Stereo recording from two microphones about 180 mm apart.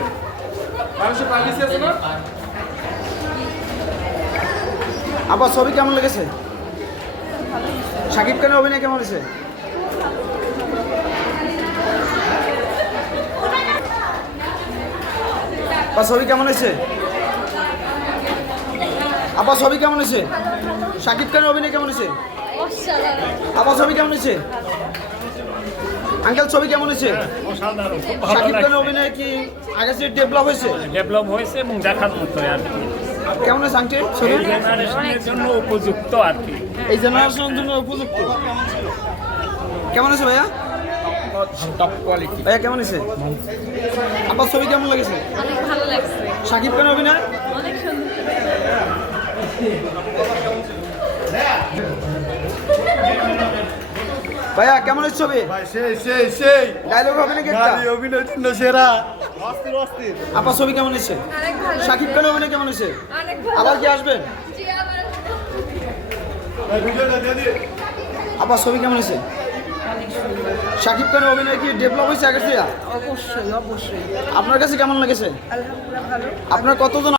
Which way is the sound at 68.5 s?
30° left (ahead or behind).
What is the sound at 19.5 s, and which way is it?
A woman's voice, 30° left (ahead or behind).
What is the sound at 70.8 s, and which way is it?
Speech, 30° left (ahead or behind).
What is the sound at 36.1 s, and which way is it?
A man's voice, 5° left (ahead or behind).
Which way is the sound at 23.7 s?
30° left (ahead or behind).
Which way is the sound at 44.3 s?
35° left (ahead or behind).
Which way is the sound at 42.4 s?
15° left (ahead or behind).